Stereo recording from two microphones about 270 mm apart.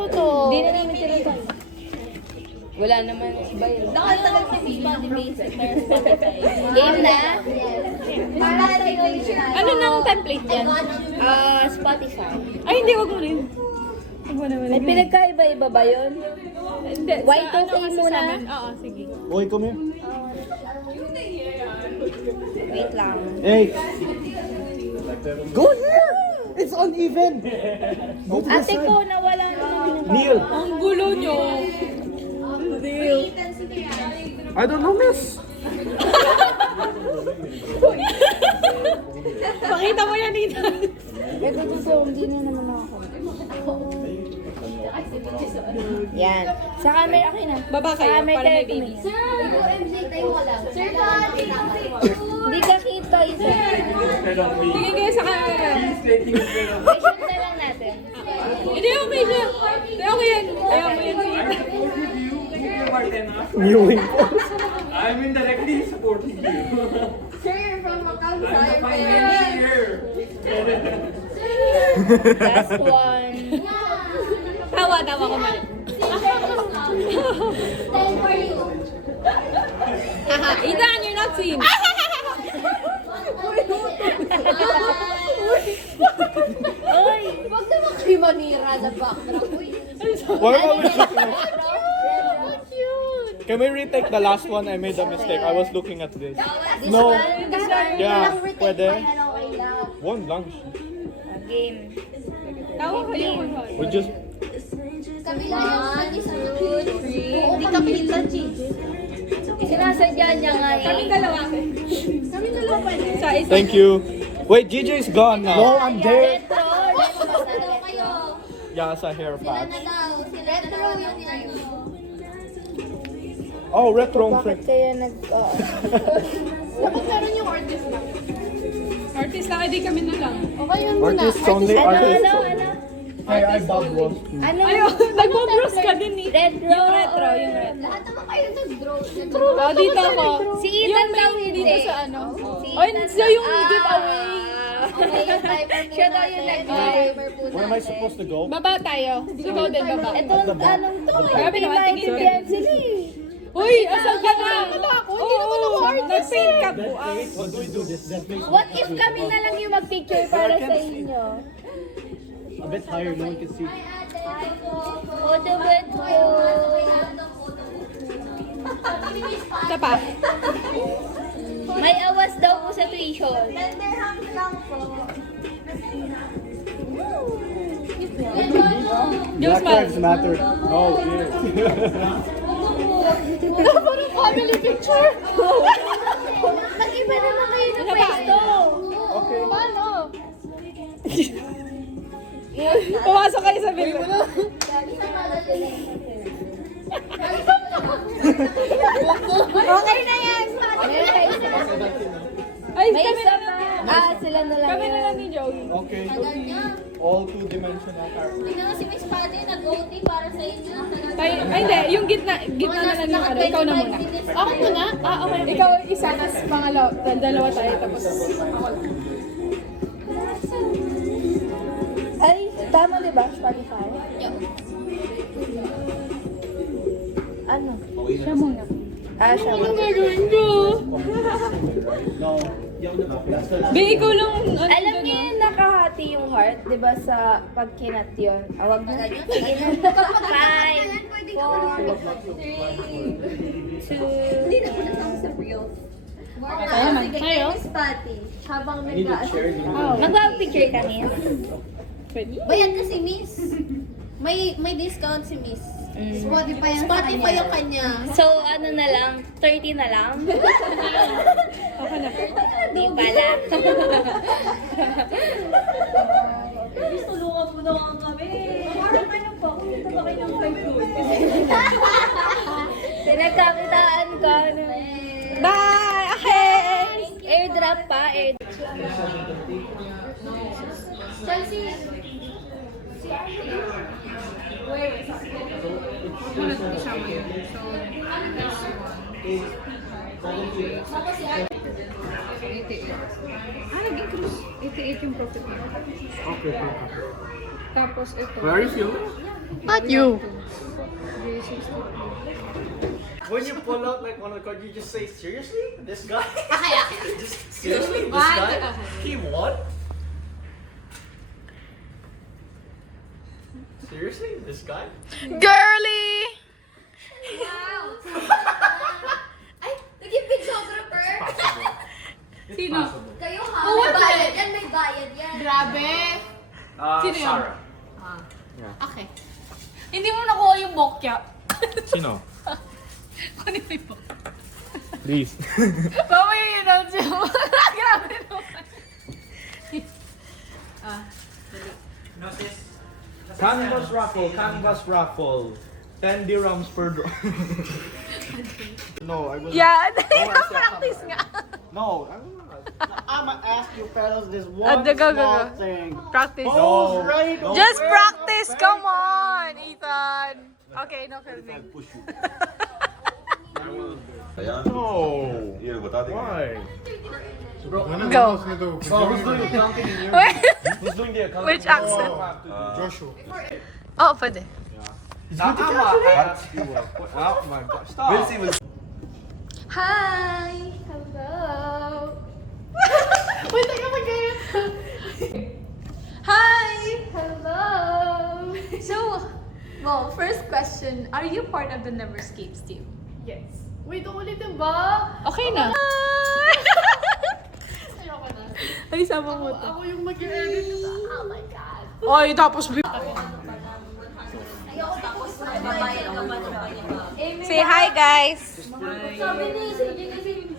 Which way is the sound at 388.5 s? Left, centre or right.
Centre.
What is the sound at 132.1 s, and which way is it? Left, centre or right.
Speech, right.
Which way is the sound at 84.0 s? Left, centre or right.
Right.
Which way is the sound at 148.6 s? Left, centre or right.
Centre.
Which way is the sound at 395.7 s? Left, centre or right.
Centre.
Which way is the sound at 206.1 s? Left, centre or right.
Left.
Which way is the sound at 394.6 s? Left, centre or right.
Centre.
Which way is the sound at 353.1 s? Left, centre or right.
Right.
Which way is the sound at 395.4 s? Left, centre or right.
Right.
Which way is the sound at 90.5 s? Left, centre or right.
Centre.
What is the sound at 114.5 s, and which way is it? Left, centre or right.
A man's voice, centre.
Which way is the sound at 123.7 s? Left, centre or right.
Centre.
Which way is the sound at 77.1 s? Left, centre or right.
Centre.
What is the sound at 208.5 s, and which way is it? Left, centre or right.
A woman's voice, left.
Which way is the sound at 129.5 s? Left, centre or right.
Centre.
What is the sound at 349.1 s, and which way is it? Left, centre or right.
A woman's voice, centre.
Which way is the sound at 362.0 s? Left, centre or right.
Centre.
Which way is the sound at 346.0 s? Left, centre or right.
Left.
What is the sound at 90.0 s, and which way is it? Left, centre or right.
Chatter, centre.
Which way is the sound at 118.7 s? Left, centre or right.
Centre.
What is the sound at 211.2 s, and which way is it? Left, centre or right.
A woman's voice, centre.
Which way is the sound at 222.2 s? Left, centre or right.
Right.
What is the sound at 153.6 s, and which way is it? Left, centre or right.
A woman's voice, centre.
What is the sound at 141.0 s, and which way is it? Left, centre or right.
A woman's voice, right.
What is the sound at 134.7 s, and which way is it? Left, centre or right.
A man's voice, centre.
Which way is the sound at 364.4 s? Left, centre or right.
Centre.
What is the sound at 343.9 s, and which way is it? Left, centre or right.
Speech, left.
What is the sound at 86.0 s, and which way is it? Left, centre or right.
Chuckle, centre.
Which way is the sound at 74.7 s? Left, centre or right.
Centre.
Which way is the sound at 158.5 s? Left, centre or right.
Right.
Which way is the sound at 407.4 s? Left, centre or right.
Centre.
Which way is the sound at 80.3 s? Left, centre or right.
Centre.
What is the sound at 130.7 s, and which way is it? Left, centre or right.
A woman's voice, centre.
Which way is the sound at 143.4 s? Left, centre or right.
Right.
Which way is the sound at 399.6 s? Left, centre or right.
Right.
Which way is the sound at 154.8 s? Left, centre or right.
Centre.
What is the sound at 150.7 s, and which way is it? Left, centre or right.
Speech, right.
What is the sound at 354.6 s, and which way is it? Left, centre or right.
A woman's voice, centre.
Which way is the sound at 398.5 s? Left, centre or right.
Centre.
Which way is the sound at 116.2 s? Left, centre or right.
Right.